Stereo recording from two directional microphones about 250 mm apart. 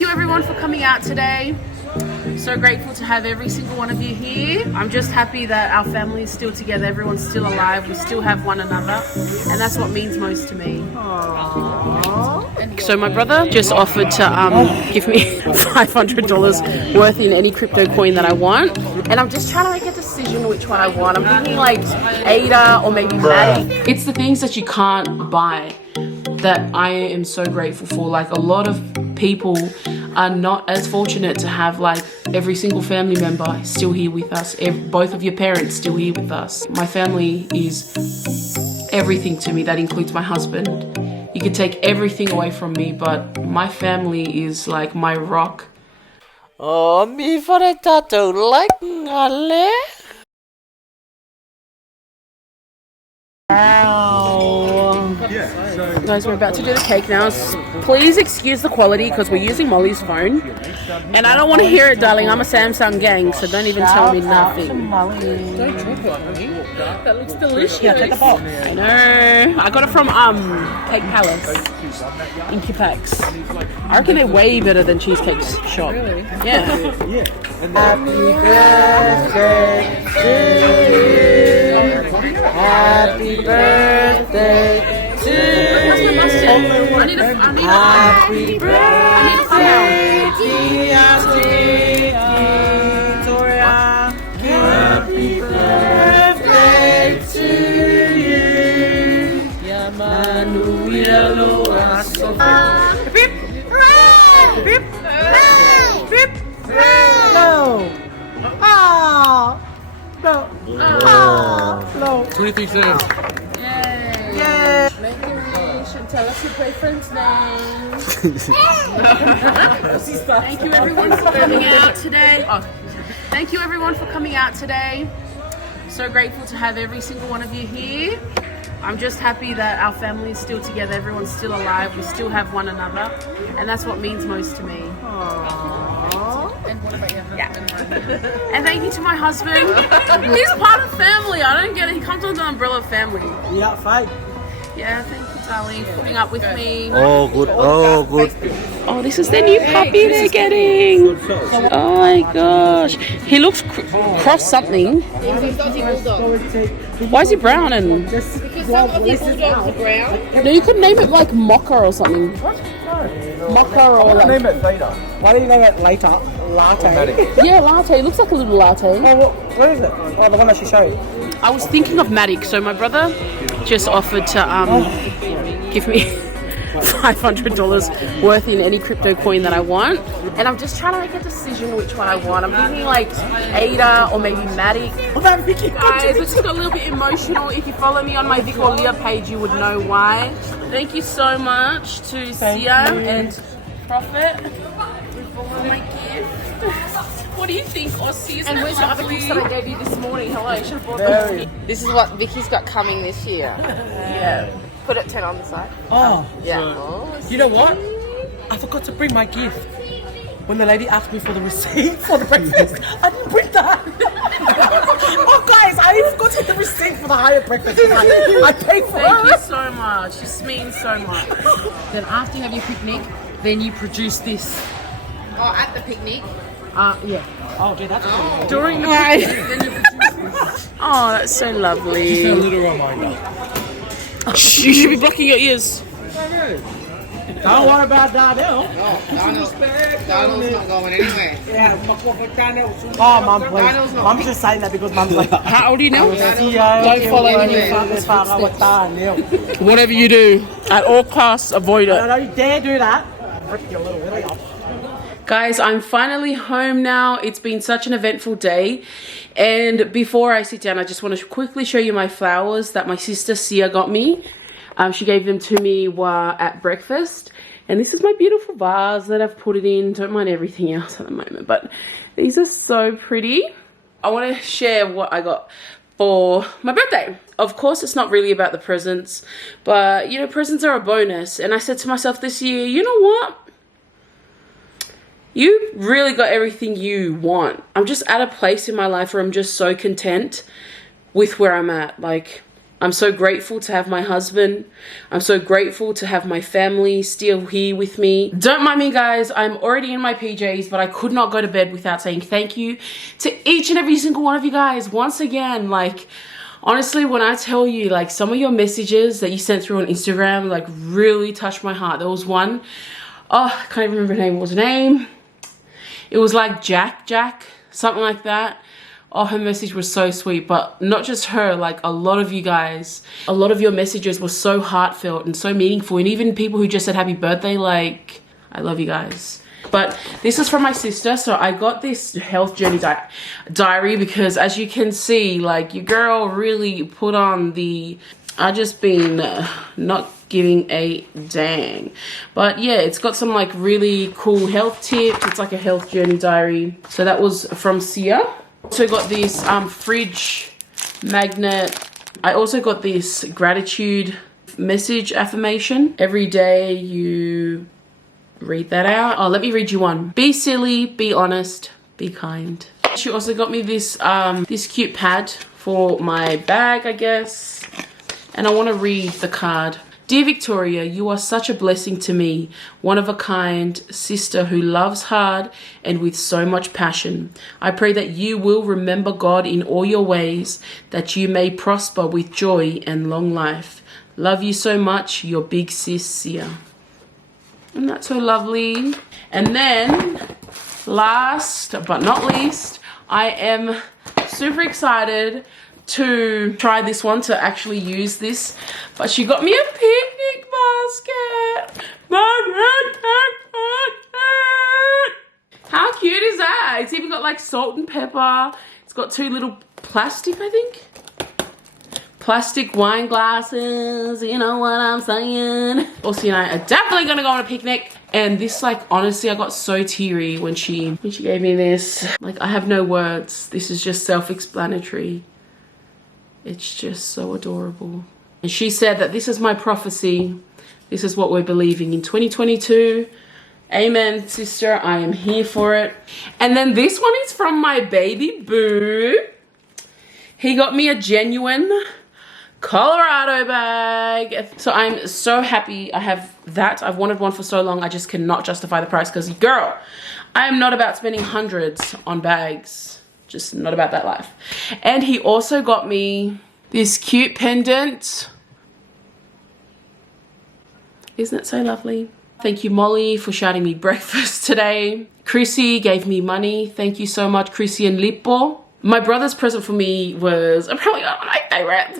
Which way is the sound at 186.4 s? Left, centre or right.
Centre.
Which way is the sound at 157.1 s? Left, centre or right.
Centre.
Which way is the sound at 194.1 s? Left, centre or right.
Left.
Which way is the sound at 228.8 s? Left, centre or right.
Centre.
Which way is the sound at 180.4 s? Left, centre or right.
Centre.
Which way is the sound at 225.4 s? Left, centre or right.
Right.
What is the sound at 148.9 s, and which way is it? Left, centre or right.
Speech, centre.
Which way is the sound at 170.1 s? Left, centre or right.
Right.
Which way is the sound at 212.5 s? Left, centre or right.
Centre.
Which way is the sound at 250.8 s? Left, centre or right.
Centre.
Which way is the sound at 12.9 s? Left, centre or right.
Centre.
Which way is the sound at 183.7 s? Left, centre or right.
Centre.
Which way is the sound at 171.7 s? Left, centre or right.
Centre.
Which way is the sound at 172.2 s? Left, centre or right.
Centre.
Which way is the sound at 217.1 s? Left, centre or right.
Centre.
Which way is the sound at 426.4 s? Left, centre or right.
Centre.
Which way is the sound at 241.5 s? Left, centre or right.
Left.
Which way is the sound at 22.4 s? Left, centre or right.
Centre.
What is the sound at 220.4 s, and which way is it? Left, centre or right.
A woman's voice, centre.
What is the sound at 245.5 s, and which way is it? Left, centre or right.
A man's voice, left.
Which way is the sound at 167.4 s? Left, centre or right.
Right.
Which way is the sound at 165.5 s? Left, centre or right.
Right.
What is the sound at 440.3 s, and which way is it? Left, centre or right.
Speech, centre.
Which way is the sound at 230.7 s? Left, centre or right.
Centre.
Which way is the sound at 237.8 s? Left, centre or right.
Right.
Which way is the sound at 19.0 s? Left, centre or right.
Centre.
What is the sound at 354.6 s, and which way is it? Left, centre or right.
Speech, centre.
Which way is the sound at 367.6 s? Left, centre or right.
Centre.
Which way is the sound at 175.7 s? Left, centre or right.
Centre.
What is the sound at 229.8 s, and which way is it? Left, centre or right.
Chuckle, centre.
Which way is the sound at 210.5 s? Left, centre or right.
Left.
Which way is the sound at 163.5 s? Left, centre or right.
Right.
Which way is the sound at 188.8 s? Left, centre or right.
Centre.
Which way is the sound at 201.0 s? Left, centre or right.
Centre.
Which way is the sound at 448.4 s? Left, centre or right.
Centre.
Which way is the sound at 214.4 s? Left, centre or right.
Right.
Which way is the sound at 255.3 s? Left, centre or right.
Centre.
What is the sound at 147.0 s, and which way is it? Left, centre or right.
Speech, centre.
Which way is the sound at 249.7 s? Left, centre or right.
Left.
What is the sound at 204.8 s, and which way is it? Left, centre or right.
Speech, centre.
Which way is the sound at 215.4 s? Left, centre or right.
Left.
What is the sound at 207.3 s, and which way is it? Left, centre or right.
Speech, left.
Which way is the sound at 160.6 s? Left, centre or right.
Right.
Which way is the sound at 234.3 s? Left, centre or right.
Left.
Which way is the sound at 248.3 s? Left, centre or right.
Right.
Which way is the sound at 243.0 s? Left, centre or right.
Right.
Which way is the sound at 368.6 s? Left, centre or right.
Centre.